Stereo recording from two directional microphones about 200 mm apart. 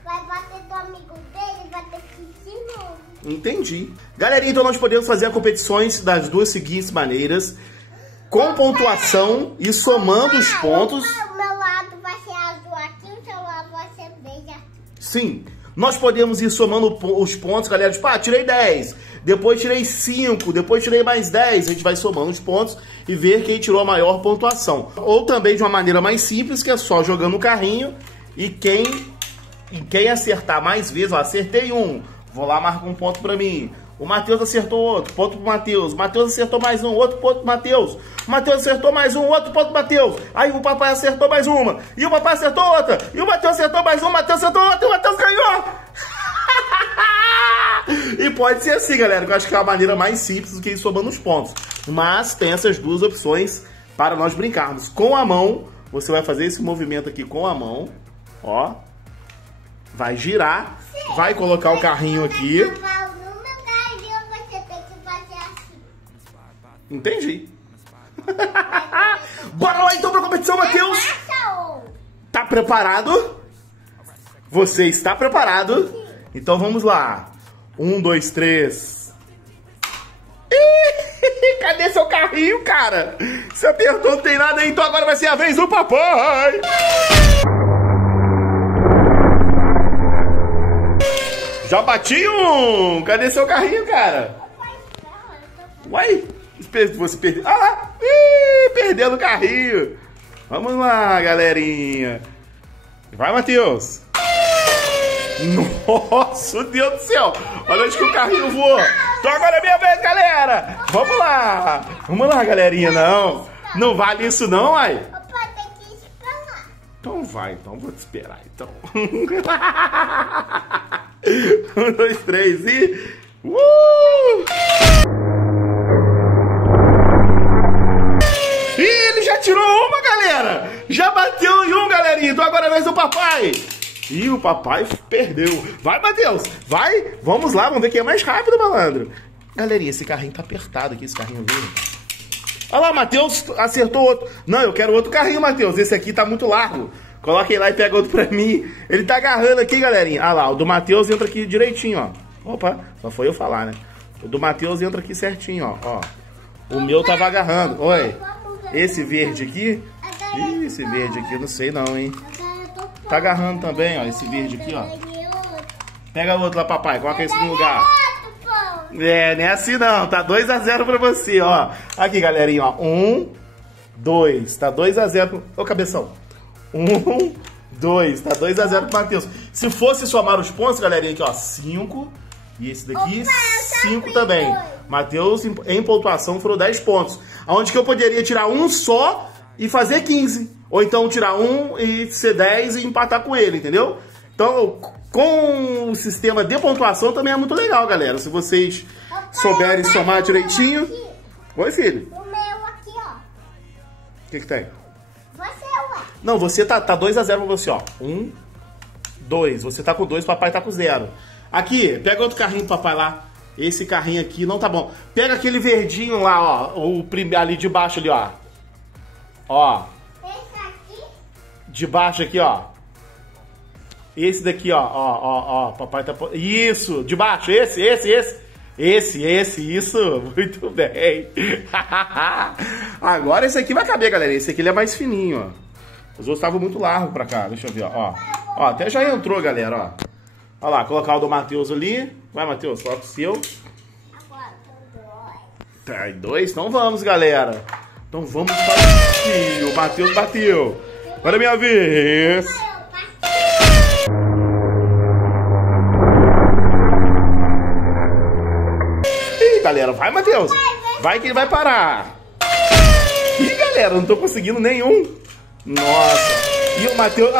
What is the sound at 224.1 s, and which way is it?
A child's voice, 10° left (ahead or behind).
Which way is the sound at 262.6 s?
Centre (ahead or behind).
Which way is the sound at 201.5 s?
10° left (ahead or behind).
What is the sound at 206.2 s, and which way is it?
Speech, 15° left (ahead or behind).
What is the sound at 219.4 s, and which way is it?
Speech, 10° left (ahead or behind).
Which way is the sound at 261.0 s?
Centre (ahead or behind).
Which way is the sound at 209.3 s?
10° left (ahead or behind).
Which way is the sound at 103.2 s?
5° left (ahead or behind).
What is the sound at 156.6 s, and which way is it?
Speech, 30° left (ahead or behind).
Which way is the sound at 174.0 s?
15° left (ahead or behind).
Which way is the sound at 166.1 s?
Centre (ahead or behind).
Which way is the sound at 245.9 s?
10° left (ahead or behind).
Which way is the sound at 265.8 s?
Centre (ahead or behind).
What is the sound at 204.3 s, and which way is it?
Speech, 15° left (ahead or behind).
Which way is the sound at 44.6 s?
15° left (ahead or behind).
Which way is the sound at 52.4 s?
20° left (ahead or behind).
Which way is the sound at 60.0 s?
10° left (ahead or behind).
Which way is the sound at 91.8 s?
Centre (ahead or behind).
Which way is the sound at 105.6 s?
5° right (ahead or behind).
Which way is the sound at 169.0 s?
5° left (ahead or behind).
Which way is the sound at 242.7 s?
10° right (ahead or behind).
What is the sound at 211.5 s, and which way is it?
Speech, 20° left (ahead or behind).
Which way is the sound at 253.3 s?
Centre (ahead or behind).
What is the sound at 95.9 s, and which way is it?
Speech, 10° left (ahead or behind).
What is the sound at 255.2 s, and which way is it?
Vehicle, centre (ahead or behind).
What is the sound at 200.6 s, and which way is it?
Music, 15° left (ahead or behind).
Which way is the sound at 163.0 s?
15° left (ahead or behind).